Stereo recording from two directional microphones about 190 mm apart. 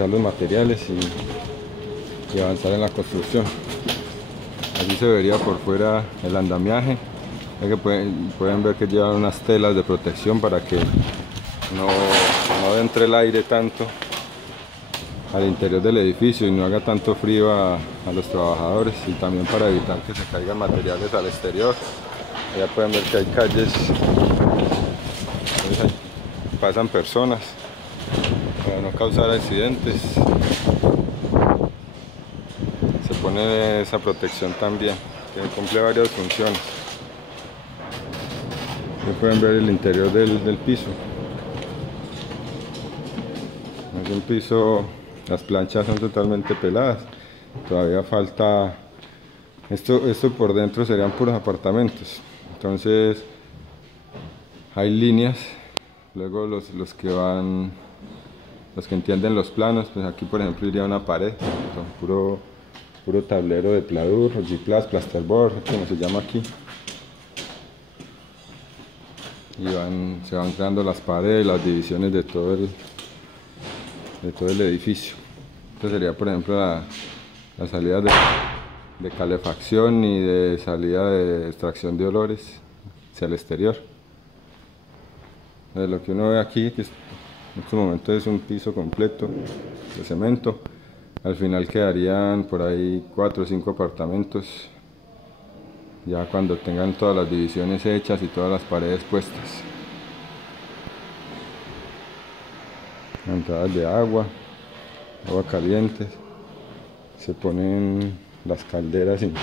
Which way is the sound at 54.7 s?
30° left (ahead or behind).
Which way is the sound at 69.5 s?
30° left (ahead or behind).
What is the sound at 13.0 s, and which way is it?
Speech, 30° left (ahead or behind).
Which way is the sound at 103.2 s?
20° left (ahead or behind).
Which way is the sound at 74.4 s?
35° left (ahead or behind).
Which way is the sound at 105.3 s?
25° left (ahead or behind).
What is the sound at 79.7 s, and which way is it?
Speech, 30° left (ahead or behind).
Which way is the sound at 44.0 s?
30° left (ahead or behind).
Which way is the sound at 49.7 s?
35° left (ahead or behind).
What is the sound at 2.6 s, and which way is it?
Speech, 35° left (ahead or behind).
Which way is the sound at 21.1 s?
25° left (ahead or behind).